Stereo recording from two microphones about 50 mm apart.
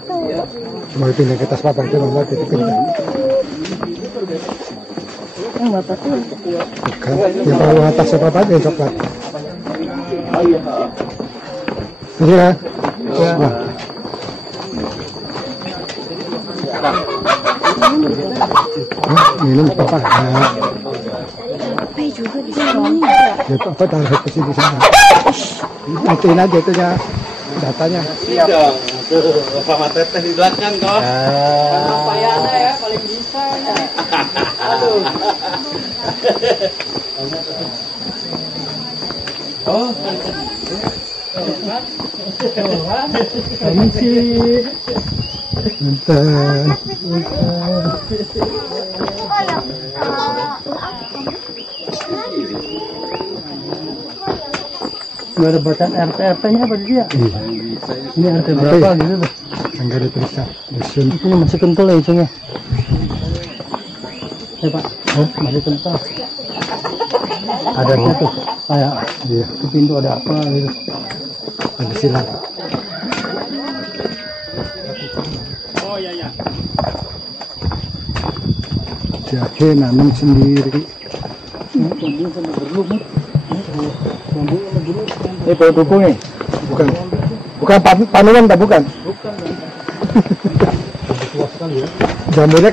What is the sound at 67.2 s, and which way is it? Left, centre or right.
Speech, centre.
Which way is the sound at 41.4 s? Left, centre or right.
Centre.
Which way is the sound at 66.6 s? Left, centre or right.
Centre.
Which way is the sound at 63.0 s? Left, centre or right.
Centre.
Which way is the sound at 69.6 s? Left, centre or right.
Centre.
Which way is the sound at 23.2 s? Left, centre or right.
Centre.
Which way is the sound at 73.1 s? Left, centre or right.
Centre.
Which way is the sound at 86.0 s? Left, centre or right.
Centre.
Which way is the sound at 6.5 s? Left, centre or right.
Centre.